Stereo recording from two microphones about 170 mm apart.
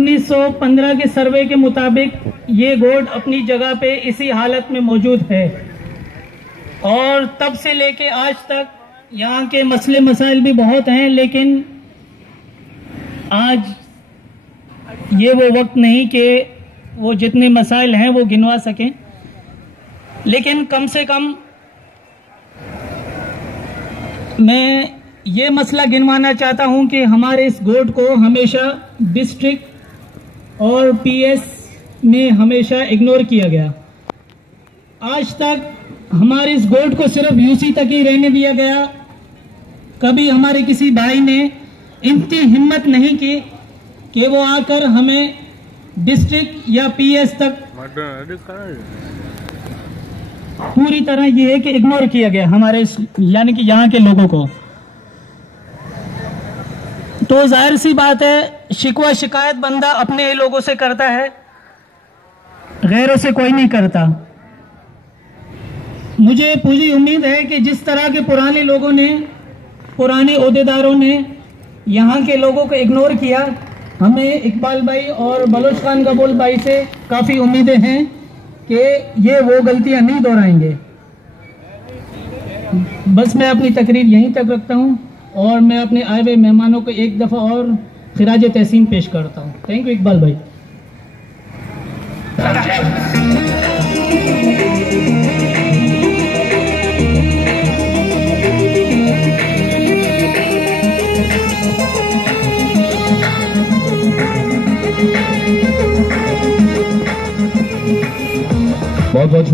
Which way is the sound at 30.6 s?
10° left (ahead or behind).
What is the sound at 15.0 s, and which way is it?
A man's voice, 50° left (ahead or behind).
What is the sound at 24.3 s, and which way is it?
A man's voice, 35° left (ahead or behind).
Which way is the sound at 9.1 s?
55° left (ahead or behind).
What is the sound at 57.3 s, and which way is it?
A man's voice, 40° left (ahead or behind).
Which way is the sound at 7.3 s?
20° left (ahead or behind).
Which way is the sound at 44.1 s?
30° right (ahead or behind).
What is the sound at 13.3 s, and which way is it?
A man's voice, 45° left (ahead or behind).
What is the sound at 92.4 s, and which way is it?
Music, centre (ahead or behind).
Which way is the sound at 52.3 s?
10° left (ahead or behind).